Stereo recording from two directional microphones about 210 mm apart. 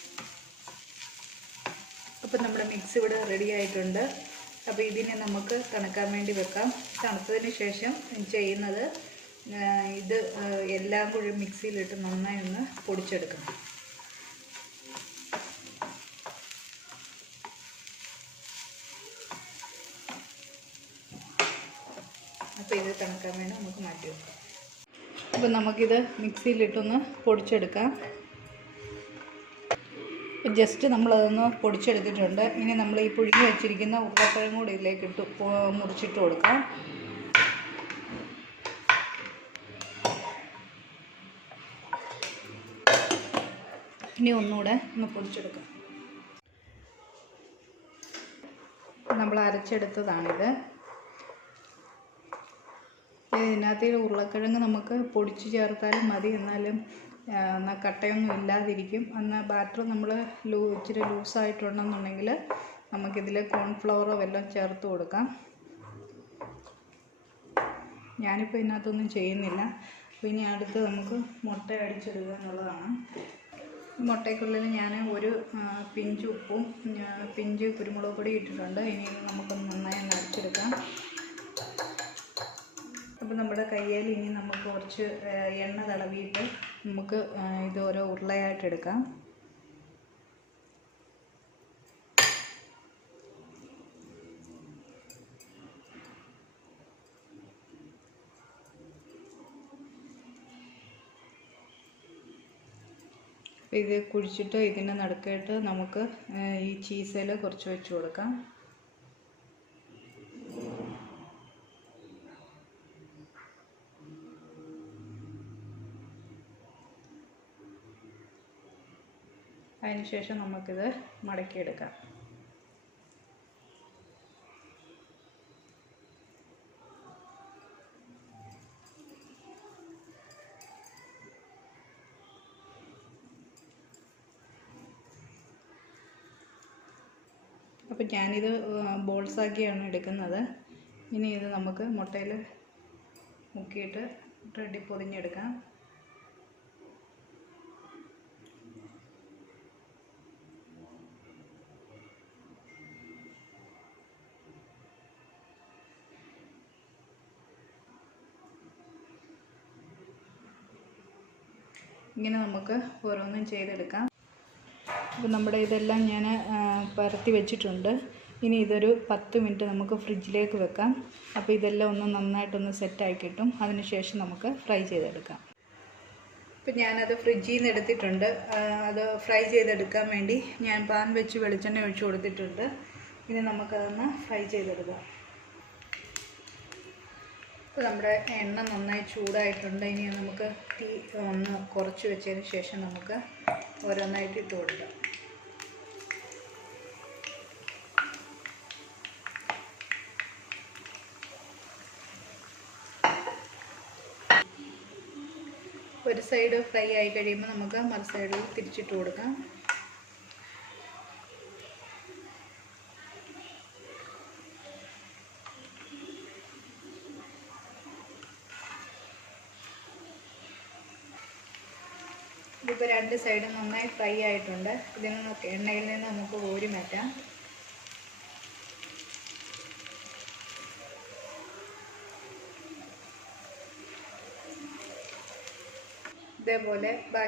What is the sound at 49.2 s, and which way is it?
A woman's voice, 50° left (ahead or behind).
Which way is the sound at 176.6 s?
50° right (ahead or behind).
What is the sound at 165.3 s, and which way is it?
Speech, 35° right (ahead or behind).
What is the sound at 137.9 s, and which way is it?
A woman's voice, 50° left (ahead or behind).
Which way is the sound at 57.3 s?
50° left (ahead or behind).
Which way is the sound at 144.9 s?
50° left (ahead or behind).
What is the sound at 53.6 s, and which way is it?
A woman's voice, 50° left (ahead or behind).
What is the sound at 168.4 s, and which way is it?
A woman's voice, 35° right (ahead or behind).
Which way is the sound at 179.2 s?
45° right (ahead or behind).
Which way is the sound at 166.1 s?
35° right (ahead or behind).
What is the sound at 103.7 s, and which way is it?
Speech, 50° left (ahead or behind).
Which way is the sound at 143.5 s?
50° left (ahead or behind).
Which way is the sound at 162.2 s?
50° left (ahead or behind).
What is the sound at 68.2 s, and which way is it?
A woman's voice, 50° left (ahead or behind).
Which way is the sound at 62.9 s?
45° left (ahead or behind).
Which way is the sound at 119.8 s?
55° left (ahead or behind).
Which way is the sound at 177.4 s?
40° right (ahead or behind).